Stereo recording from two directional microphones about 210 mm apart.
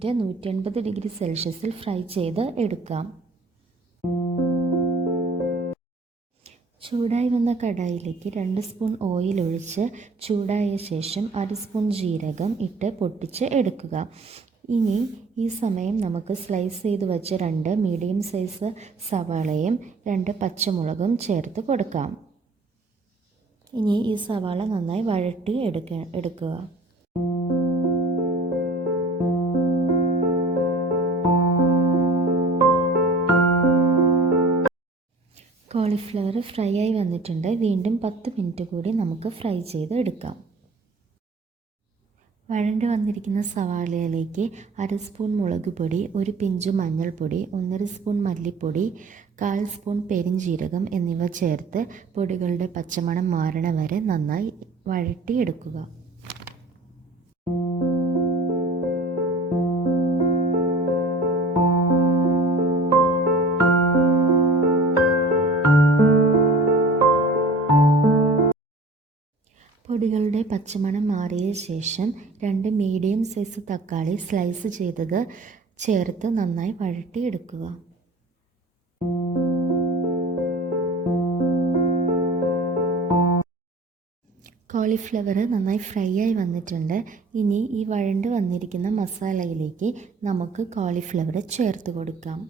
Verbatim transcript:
ഇട്ട് നൂറ്റി എൺപത് ഡിഗ്രി സെൽഷ്യസിൽ ഫ്രൈ ചെയ്ത് എടുക്കാം. ചൂടായി വന്ന കടായിലേക്ക് രണ്ട് സ്പൂൺ ഓയിൽ ഒഴിച്ച് ചൂടായ ശേഷം അര സ്പൂൺ ജീരകം ഇട്ട് പൊട്ടിച്ച് എടുക്കുക. ഇനി ഈ സമയം നമുക്ക് സ്ലൈസ് ചെയ്ത് വെച്ച രണ്ട് മീഡിയം സൈസ് സവാളയും രണ്ട് പച്ചമുളകും ചേർത്ത് കൊടുക്കാം. ഇനി ഈ സവാള നന്നായി വഴറ്റി എടുക്ക എടുക്കുക കോളിഫ്ലവർ ഫ്രൈ ആയി വന്നിട്ടുണ്ട്. വീണ്ടും പത്ത് മിനിറ്റ് കൂടി നമുക്ക് ഫ്രൈ ചെയ്ത് എടുക്കാം. വഴണ്ട് വന്നിരിക്കുന്ന സവാളയിലേക്ക് അര സ്പൂൺ മുളക് പൊടി, ഒരു പിഞ്ച് മഞ്ഞൾപ്പൊടി, ഒന്നര സ്പൂൺ മല്ലിപ്പൊടി, കാൽ സ്പൂൺ പെരിഞ്ജീരകം എന്നിവ ചേർത്ത് പൊടികളുടെ പച്ചമണം മാറണ വരെ നന്നായി വഴറ്റിയെടുക്കുക. പൊടികളുടെ പച്ചമണം മാറിയ ശേഷം രണ്ട് മീഡിയം സൈസ് തക്കാളി സ്ലൈസ് ചെയ്തത് ചേർത്ത് നന്നായി വഴറ്റിയെടുക്കുക. കോളിഫ്ലവർ നന്നായി ഫ്രൈ ആയി വന്നിട്ടുണ്ട്. ഇനി ഈ വഴണ്ട് വന്നിരിക്കുന്ന മസാലയിലേക്ക് നമുക്ക് കോളിഫ്ലവർ ചേർത്ത് കൊടുക്കാം.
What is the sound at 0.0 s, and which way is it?
A woman's voice, 25° right (ahead or behind).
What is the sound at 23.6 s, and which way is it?
A woman's voice, 20° right (ahead or behind).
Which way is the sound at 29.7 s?
40° left (ahead or behind).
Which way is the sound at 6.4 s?
25° right (ahead or behind).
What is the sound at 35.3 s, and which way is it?
A woman's voice, 30° right (ahead or behind).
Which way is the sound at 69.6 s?
30° right (ahead or behind).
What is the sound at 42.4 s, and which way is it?
A woman's voice, 35° right (ahead or behind).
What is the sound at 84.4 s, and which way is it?
Speech, 35° right (ahead or behind).